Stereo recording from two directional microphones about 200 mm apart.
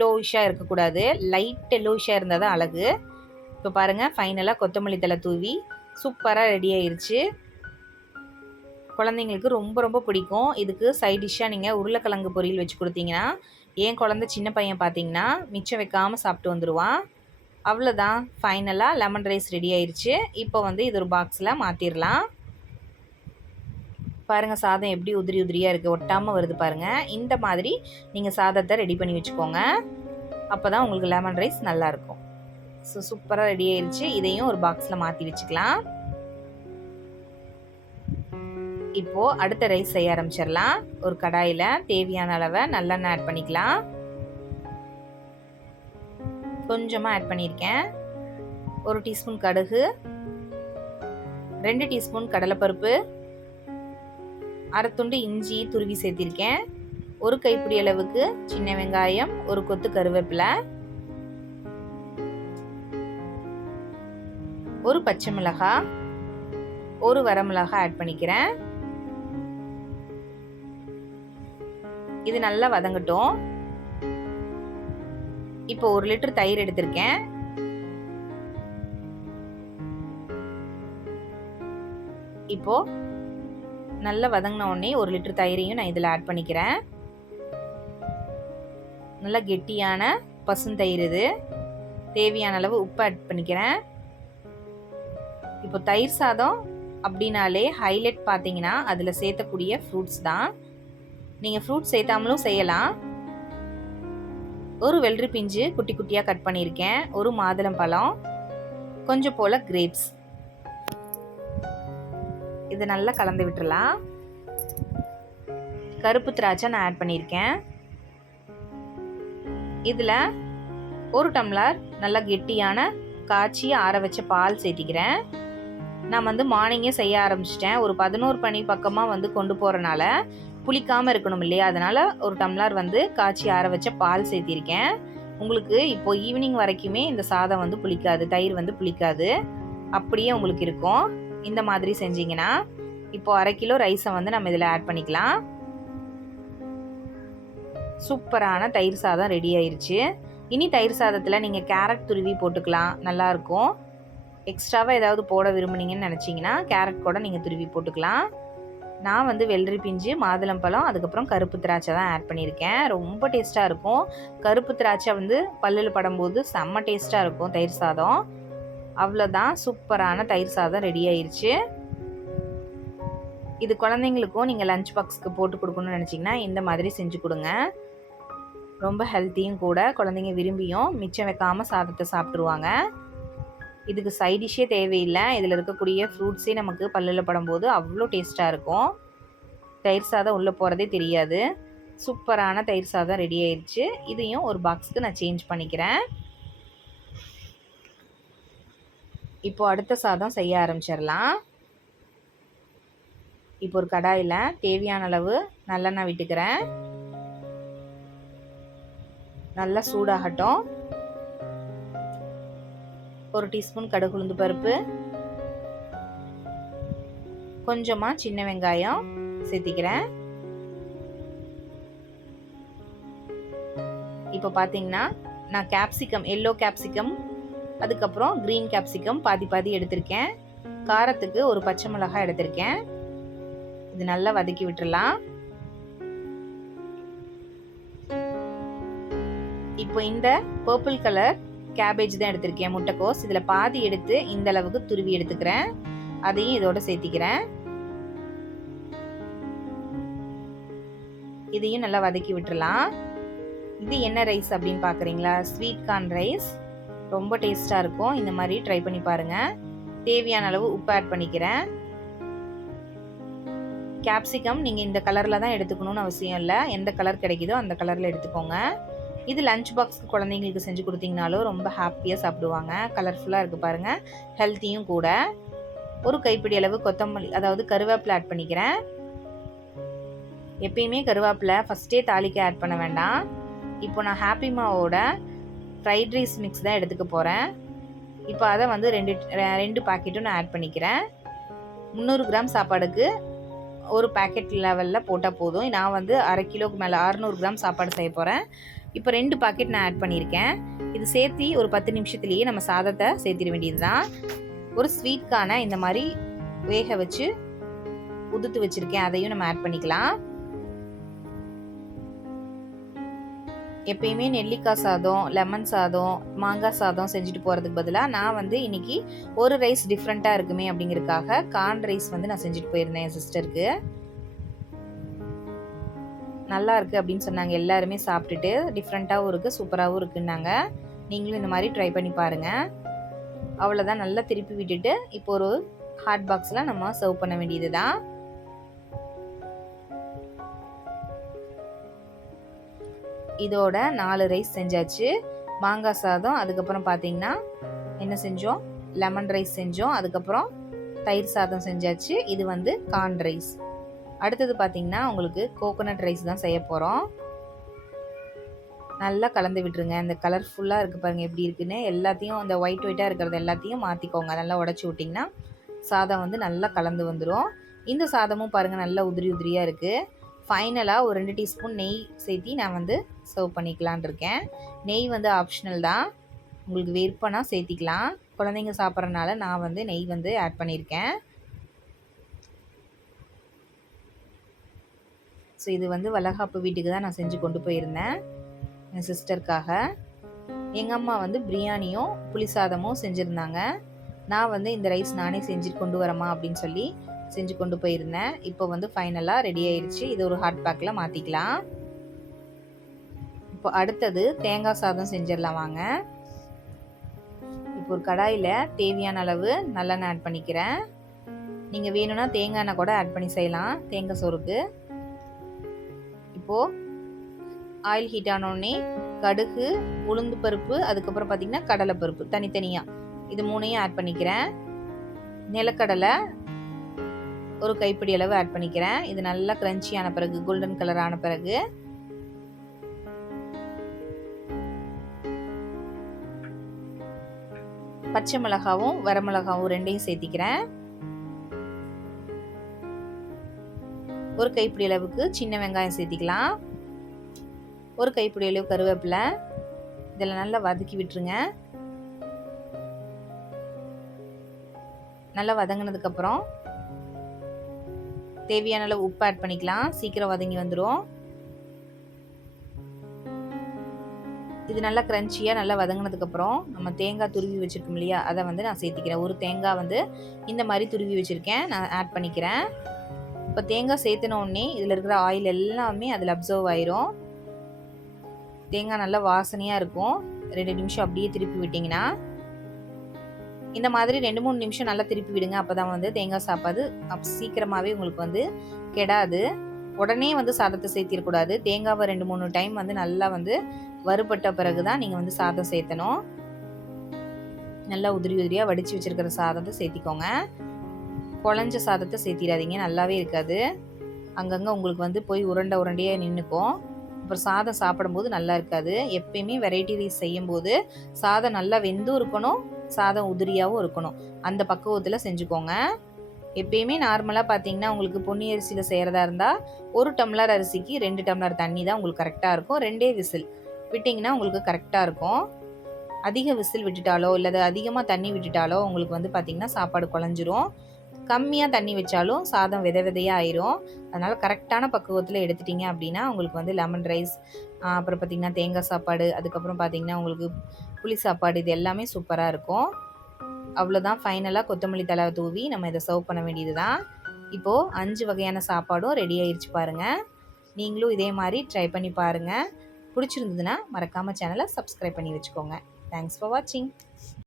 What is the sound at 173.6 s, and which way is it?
Speech, 5° right (ahead or behind).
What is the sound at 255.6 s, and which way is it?
A woman's voice, 5° right (ahead or behind).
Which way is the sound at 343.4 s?
5° right (ahead or behind).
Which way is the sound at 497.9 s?
Centre (ahead or behind).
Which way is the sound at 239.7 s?
5° right (ahead or behind).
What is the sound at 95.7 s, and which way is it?
A woman's voice, 5° right (ahead or behind).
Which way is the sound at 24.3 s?
Centre (ahead or behind).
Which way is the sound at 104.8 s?
5° right (ahead or behind).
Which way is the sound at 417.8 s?
Centre (ahead or behind).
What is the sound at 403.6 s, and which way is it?
Speech, 5° right (ahead or behind).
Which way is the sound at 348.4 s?
5° right (ahead or behind).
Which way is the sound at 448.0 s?
Centre (ahead or behind).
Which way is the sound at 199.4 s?
10° right (ahead or behind).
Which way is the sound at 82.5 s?
5° right (ahead or behind).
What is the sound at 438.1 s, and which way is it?
Speech, centre (ahead or behind).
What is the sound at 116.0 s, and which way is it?
Speech, 5° right (ahead or behind).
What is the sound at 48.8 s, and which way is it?
Speech, 5° right (ahead or behind).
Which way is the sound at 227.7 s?
10° right (ahead or behind).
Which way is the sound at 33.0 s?
Centre (ahead or behind).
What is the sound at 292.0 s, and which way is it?
Speech, centre (ahead or behind).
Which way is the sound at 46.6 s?
5° right (ahead or behind).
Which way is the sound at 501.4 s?
Centre (ahead or behind).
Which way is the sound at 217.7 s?
5° right (ahead or behind).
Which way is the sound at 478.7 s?
Centre (ahead or behind).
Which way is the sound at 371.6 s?
5° right (ahead or behind).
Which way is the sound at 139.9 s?
5° right (ahead or behind).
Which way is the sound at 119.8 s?
5° right (ahead or behind).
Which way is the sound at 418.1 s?
Centre (ahead or behind).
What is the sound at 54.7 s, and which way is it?
Speech, 5° right (ahead or behind).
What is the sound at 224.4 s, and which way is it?
Speech, 5° right (ahead or behind).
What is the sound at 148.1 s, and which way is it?
A woman's voice, 5° right (ahead or behind).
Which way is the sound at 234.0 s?
5° right (ahead or behind).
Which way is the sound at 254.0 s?
5° right (ahead or behind).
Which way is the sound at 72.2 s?
5° right (ahead or behind).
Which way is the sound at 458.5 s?
Centre (ahead or behind).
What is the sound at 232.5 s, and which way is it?
Speech, 5° right (ahead or behind).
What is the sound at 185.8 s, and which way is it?
A woman's voice, 5° right (ahead or behind).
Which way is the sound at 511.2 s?
Centre (ahead or behind).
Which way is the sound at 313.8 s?
5° right (ahead or behind).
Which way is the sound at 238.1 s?
Centre (ahead or behind).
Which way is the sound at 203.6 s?
10° right (ahead or behind).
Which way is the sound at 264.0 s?
5° right (ahead or behind).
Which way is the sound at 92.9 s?
5° right (ahead or behind).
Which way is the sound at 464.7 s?
Centre (ahead or behind).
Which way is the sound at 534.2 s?
Centre (ahead or behind).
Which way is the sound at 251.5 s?
5° right (ahead or behind).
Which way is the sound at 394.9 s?
5° right (ahead or behind).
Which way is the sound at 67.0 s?
5° right (ahead or behind).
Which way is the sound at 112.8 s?
15° right (ahead or behind).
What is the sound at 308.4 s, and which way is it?
A woman's voice, centre (ahead or behind).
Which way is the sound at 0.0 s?
5° left (ahead or behind).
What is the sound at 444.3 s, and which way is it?
A woman's voice, centre (ahead or behind).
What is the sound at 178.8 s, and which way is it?
A woman's voice, 5° right (ahead or behind).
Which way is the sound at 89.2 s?
5° right (ahead or behind).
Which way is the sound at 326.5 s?
5° right (ahead or behind).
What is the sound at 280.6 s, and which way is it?
Speech, 5° right (ahead or behind).